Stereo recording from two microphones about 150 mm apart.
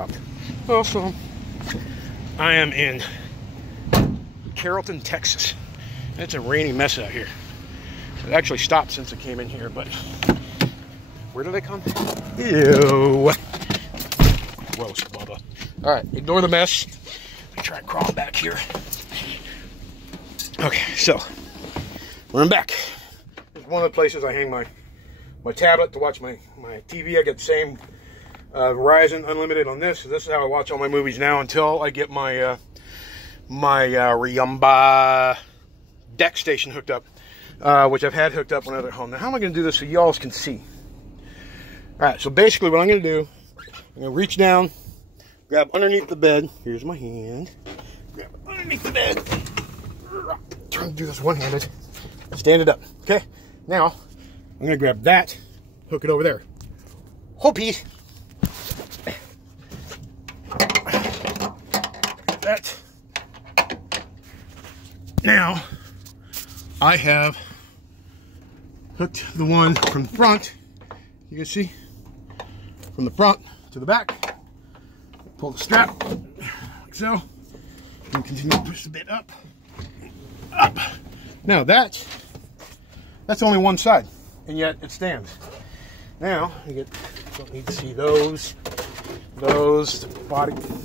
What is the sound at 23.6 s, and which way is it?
A man's voice, 30° left (ahead or behind).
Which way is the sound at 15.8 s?
25° right (ahead or behind).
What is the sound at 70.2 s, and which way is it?
Speech, 90° left.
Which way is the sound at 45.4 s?
55° right (ahead or behind).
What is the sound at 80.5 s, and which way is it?
Dog, 55° left (ahead or behind).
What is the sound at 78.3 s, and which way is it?
Speech, 60° left (ahead or behind).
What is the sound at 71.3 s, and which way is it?
Speech, 55° left (ahead or behind).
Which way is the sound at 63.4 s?
90° right.